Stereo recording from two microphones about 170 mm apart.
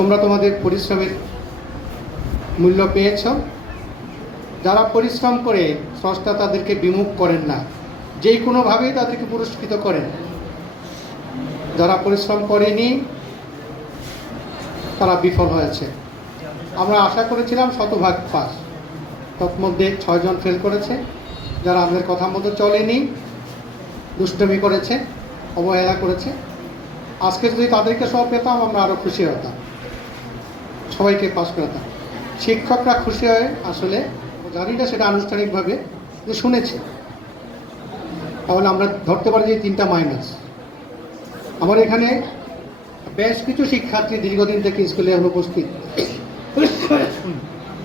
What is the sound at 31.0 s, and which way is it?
A man's voice, 35° left (ahead or behind).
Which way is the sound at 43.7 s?
60° left (ahead or behind).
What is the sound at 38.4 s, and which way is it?
A man's voice, 60° left (ahead or behind).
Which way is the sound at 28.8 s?
60° left (ahead or behind).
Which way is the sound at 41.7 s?
60° left (ahead or behind).